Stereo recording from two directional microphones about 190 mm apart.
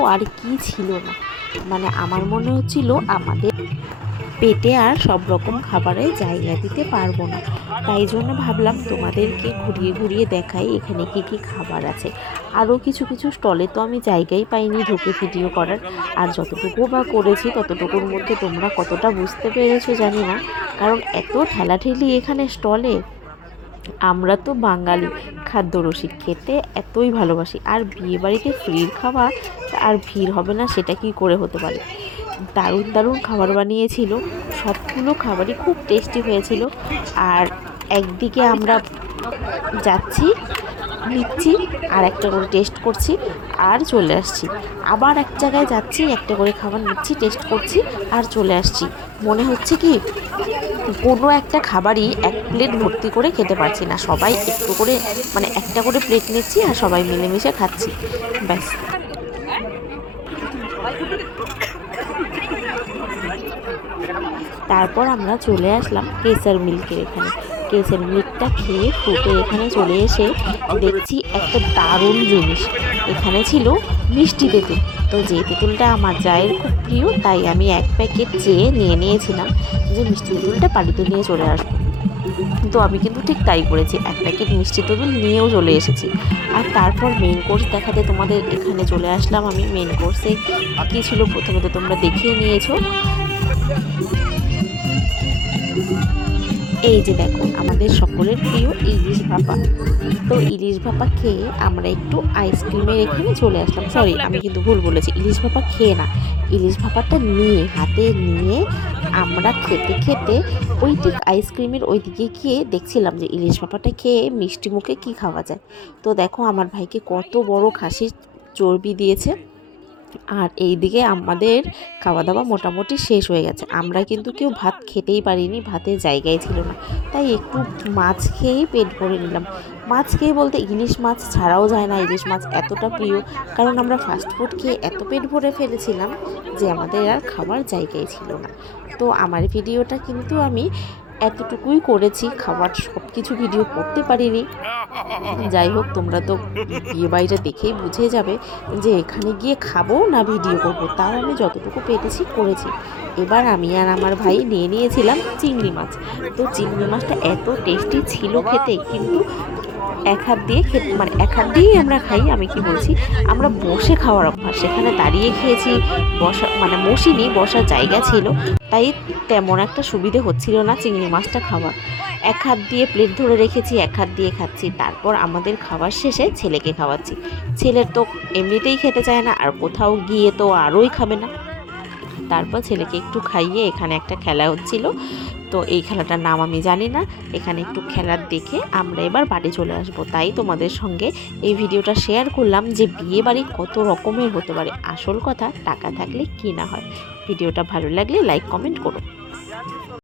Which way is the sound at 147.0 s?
45° left (ahead or behind).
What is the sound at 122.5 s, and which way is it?
A woman's voice, 35° left (ahead or behind).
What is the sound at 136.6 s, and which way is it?
Speech, 45° left (ahead or behind).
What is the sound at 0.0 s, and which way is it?
Speech, 30° left (ahead or behind).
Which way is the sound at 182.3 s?
30° left (ahead or behind).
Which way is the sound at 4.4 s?
60° left (ahead or behind).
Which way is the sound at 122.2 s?
25° left (ahead or behind).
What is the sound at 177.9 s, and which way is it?
Speech, 35° left (ahead or behind).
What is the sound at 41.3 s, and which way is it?
Speech, 30° left (ahead or behind).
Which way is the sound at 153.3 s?
45° left (ahead or behind).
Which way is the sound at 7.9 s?
40° left (ahead or behind).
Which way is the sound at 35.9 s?
30° left (ahead or behind).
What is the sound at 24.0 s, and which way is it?
Speech, 30° left (ahead or behind).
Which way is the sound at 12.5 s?
30° left (ahead or behind).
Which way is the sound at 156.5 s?
35° left (ahead or behind).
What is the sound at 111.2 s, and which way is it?
A woman's voice, 40° left (ahead or behind).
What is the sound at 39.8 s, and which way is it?
Speech, 40° left (ahead or behind).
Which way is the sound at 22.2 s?
30° left (ahead or behind).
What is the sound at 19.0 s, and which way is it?
Speech, 25° left (ahead or behind).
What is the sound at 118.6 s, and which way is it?
A woman's voice, 45° left (ahead or behind).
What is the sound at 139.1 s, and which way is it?
Speech, 40° left (ahead or behind).